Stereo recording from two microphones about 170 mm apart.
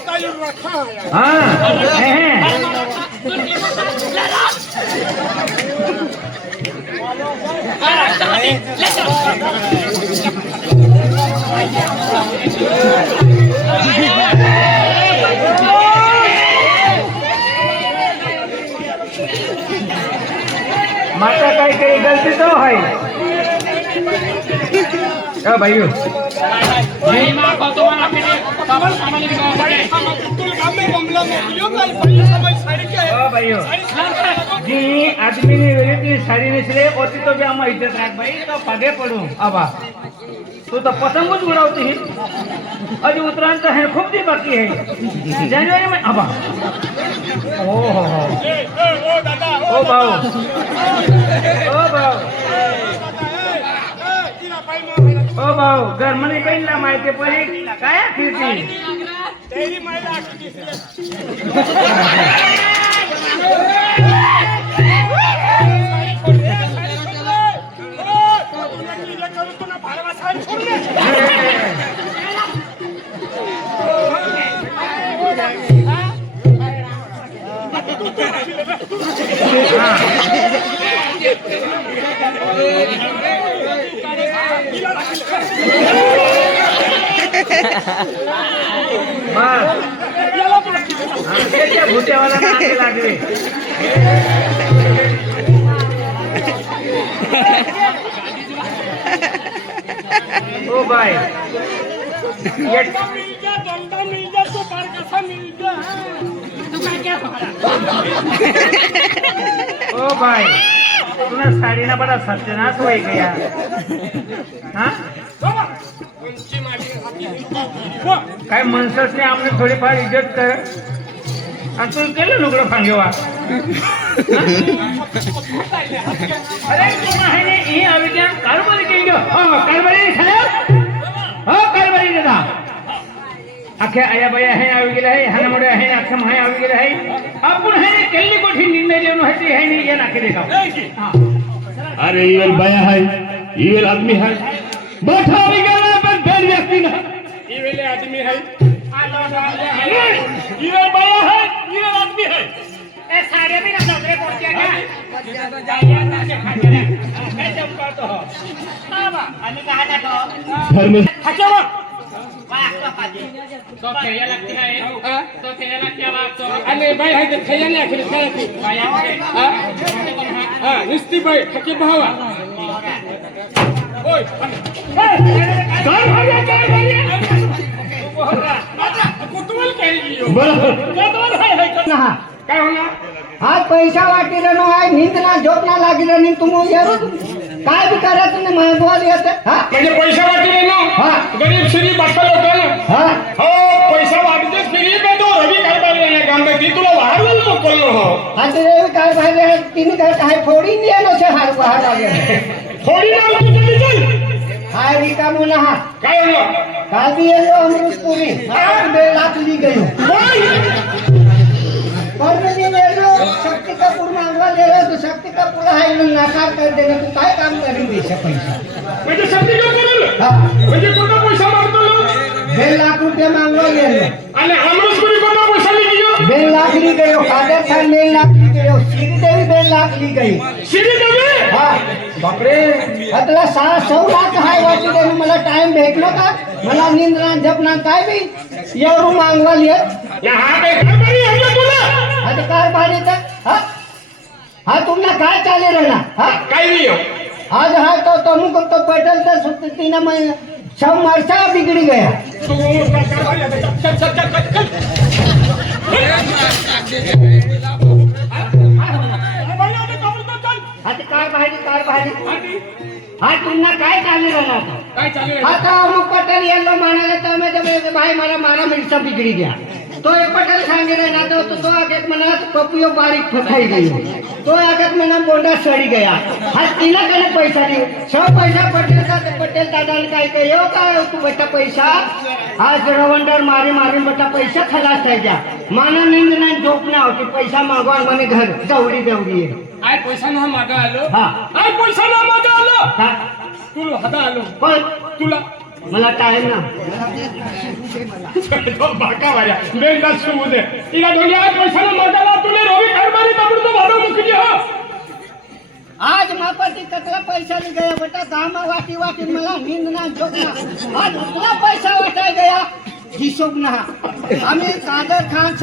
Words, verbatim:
माता कई कई गलती तो है क्या भाइयों भाई माँ को तुम्हारा अपने काबल सामान निकाल पड़े हम तुल काम में मामला में यो भाई भाई समय साड़ी क्या है भाइयों जी आदमी ने वेरी साड़ी नेसले ओती तो भी हम इज्जत राख भाई तो पगे पड़ू आबा तू तो पतंग उड़ावती है अज उत्तरायण तो है खूब दी बाकी है जनवरी में आबा ओ हो हो ओ दादा ओ भाऊ ओ भाऊ ओ भाऊ घर मने कईला माहिती परी काय फिरती तेरी महिला आखी भूते वाला नाके लागे ओ भाई ये मिल जा दंडा मिल जा तो पार कैसा मिल जा तू क्या हमारा ओ भाई तूने साड़ी ना बड़ा सत्यानाश हो गया हाँ काय मनसस ने आपने थोड़ी फार इज्जत कर आणि तू केलं लुगडं फांगेवा अरे तुम आहे ने ही अविज्ञान कारभारी केली हो कारभारी झाले हो कारभारी दादा अख्या आया बाया है आवी गेला है हाना मोडे है अख्या माय आवी गेला है आपण है केल्ली कोठी निर्णय लेनो है है नहीं ये नाके देखा हां अरे ये बाया है ये आदमी है बैठा आवी गेला पर बेल व्यक्ति ना ये वेले आदमी है ये बाया है ये आदमी है ए सारे भी ना नौकरी पहुंच गया क्या तो जाया ना से खा गया मैं चंपा तो हो बाबा अनि कहा ना तो धर्म हचवा वाह तो पाजे અને ભાઈ હાથે થયા ને આખી સારાથી હા હા નિસ્તી ભાઈ થકી ભાવા ઓય ઘર ભાગ્યા ઘર ભાગ્યા કુતુલ કરી ગયો બરાબર હે હે ના काय होणार आज पैसा वाटी रहनो आहे नींद ना झोप ना लागी रही तुम यार काय भी करे तुमने महत्वाल येते हां म्हणजे पैसा वाटी रहनो हां गरीब श्री बसलो होतो ना हां हो पैसा वाटीचे फ्री में तो रवि काय बारी आहे गाम में ती तुला बाहेर जाऊन मोकललो हो आता रवि काय बाहेर आहे तिने काय काय फोडी नेलो छे हार बाहेर आले फोडी ना तू चली चल हाय रिकामो ना हा काय हो काल भी येलो अमृतपुरी बे लाख ली गयो और मैं ये लो शक्ति का पूर्ण मांगवा ले रहा तो शक्ति का पूरा है इन नाकार कर देने तो काय काम करेंगे ऐसा पैसा म्हणजे शक्ति का पूर्ण हां म्हणजे कोणता पैसा मागतो लो दो लाख रुपया मांगवा ले लो आणि अमृतपुरी कोणता पैसा ली गयो दो लाख ली गयो कादर खान दो लाख ली गयो श्रीदेवी दो लाख ली गई श्रीदेवी हां बाप रे अतला सौ लाख हाय वाटी देने मला टाइम भेटलो का मला नींद ना झोपना काय भी एवढं मांगवा लिए यहां पे घर बरी है तुला आता कार बारी तक हां हां तुमना काय चाले रहना हां काय नहीं हो आज हां तो तुमको तो पेट्रोल से तीन महीने सब मरसा बिगड़ी गया तू चल चल चल चल आता कार बारी कार बारी हां तुमना काय चाले रहना था काय चाले रहना हां तो अमुक पटेल येलो मानाले तो मैं जब भाई मारा मारा मेरी सब बिगड़ी गया तो ये पटेल सांगे रहना तो तो, तो आगे मना पपियो बारीक फसाई गई तो आगे मना बोंडा सड़ी गया आज तीना कने पैसा नहीं सब पैसा पटेल का पटेल दादा ने काय कहो का तू बेटा पैसा आज रवंडर मारी मारी बेटा पैसा खलास થઈ ગયા माना नींद ना झोप ना होती पैसा मांगवा मने घर दौड़ी दौड़ी आय पैसा ना मागा आलो हां आय पैसा ना मागा आलो हां तुला हदा आलो पण तुला मला टाइम ना तो बाका वाया बेंदा सुरू दे इला दोया पैसा ना मागाला तुले रोवी कारबारी बाबू तो भाडो मुकली हो आज मापाती कतला पैसा ले गया बेटा गामा वाटी वाटी मला नींद ना झोपना आज उतना पैसा वाटा गया हिशोब ना आम्ही कादर खान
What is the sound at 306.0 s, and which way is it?
Speech, 10° left (ahead or behind).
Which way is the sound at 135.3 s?
55° left (ahead or behind).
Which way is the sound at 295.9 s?
50° left (ahead or behind).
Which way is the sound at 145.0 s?
50° left (ahead or behind).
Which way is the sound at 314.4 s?
15° left (ahead or behind).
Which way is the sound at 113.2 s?
15° right (ahead or behind).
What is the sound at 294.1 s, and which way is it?
A man's voice, 45° left (ahead or behind).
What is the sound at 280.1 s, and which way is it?
A man's voice, 45° left (ahead or behind).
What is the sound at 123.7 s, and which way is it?
Speech, 90° left.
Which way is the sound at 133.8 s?
55° left (ahead or behind).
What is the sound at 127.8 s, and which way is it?
Speech, 45° left (ahead or behind).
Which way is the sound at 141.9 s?
50° left (ahead or behind).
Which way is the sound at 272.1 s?
45° left (ahead or behind).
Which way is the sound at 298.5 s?
50° left (ahead or behind).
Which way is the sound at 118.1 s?
10° left (ahead or behind).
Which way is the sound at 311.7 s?
15° left (ahead or behind).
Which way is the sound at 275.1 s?
45° left (ahead or behind).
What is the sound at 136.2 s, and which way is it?
A man's voice, 50° left (ahead or behind).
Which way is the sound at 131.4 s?
50° left (ahead or behind).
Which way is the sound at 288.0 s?
45° left (ahead or behind).